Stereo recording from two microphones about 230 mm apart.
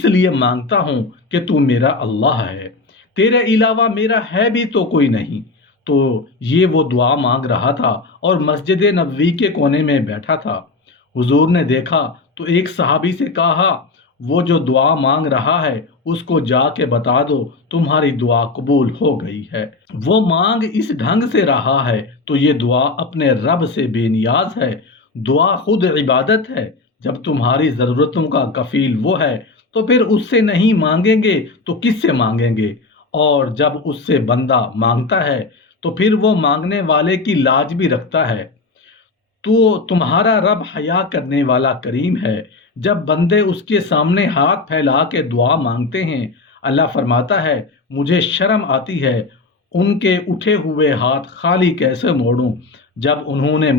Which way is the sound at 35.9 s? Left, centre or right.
Left.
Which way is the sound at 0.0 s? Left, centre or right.
Left.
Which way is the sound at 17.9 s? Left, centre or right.
Left.